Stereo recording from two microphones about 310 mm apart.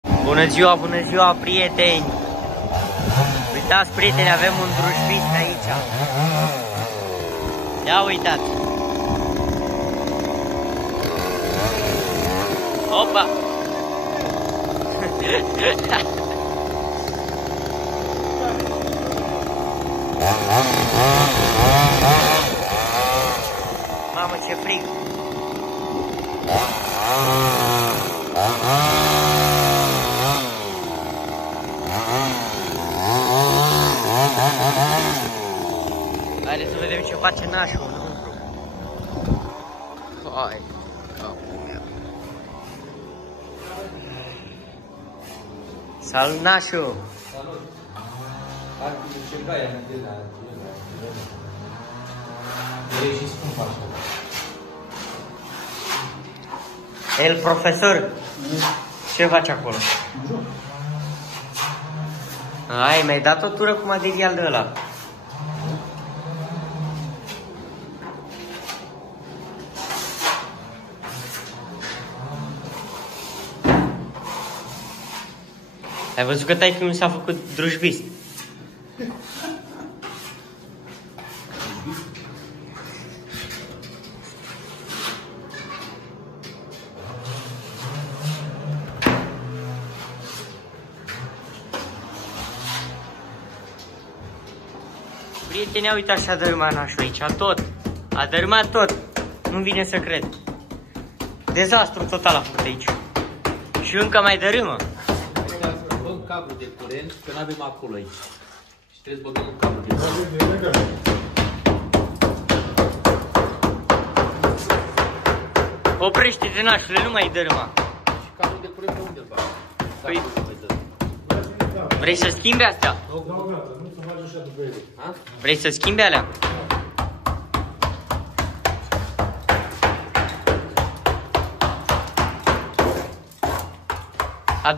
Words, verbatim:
Bună ziua, bună ziua, prieteni! Uitați, prieteni, avem un drușbit aici. Ia uitați! Opa! Mamă, ce frig! Haideți să vedem ce face nașul înăuntru. Hai, capul meu. Salut, nașul! Salut! Hai, ce gai am de la... E și scump așa. El, profesor, ce faci acolo? Ai, mi-ai dat o tură cu material de ăla. Ai văzut că taică nu s-a făcut drușbist? Prieteni, uite așa a dărâmat nașul aici, tot. A dărâmat tot. Nu vine să cred. Dezastru total a făcut aici. Și încă mai dărâmă. Băgăm cablu de curent, că n-avem acolo aici. Și trebuie să băgăm un cablu de curent. Oprește-te, nașule, nu mai dărâma. Și cablu de curent pe unde-l bag? Păi... Vrei să schimbi astea? Vrei să schimbi alea?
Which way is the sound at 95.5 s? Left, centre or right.
Centre.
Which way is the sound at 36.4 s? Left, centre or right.
Centre.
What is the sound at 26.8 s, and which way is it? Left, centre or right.
Chainsaw, centre.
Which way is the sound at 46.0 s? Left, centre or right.
Centre.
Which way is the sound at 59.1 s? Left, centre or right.
Centre.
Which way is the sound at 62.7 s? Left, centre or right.
Centre.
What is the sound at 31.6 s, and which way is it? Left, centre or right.
Chainsaw, centre.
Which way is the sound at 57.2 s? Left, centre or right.
Centre.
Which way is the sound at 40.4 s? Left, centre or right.
Centre.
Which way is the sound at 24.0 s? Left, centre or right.
Centre.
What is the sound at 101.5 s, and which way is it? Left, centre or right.
Speech, centre.